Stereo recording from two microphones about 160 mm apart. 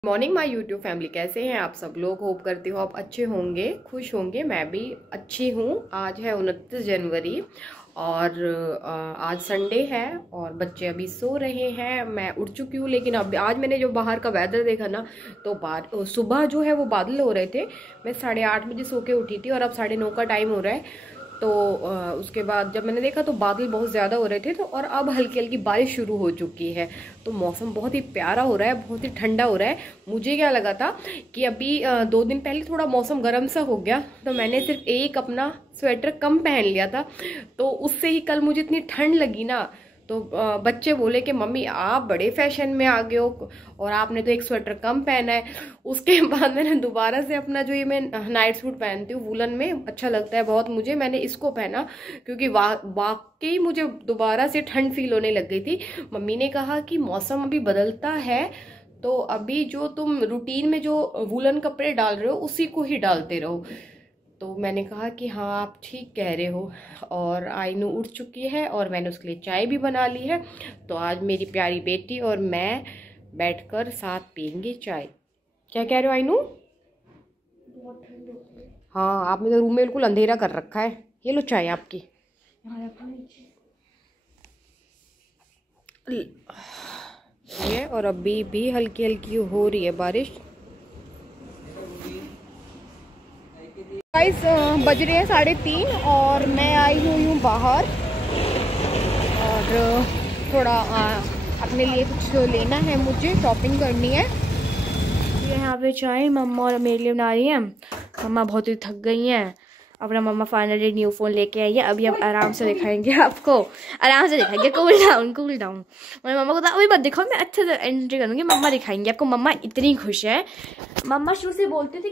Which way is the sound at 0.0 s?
5° left (ahead or behind).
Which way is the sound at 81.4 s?
10° left (ahead or behind).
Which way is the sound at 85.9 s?
10° left (ahead or behind).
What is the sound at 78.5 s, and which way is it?
A woman's voice, 10° left (ahead or behind).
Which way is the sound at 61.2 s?
5° left (ahead or behind).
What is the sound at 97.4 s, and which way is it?
Speech, 5° left (ahead or behind).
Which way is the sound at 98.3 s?
40° left (ahead or behind).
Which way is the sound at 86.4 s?
Centre (ahead or behind).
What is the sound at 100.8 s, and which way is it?
Speech, 10° left (ahead or behind).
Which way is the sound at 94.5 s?
15° left (ahead or behind).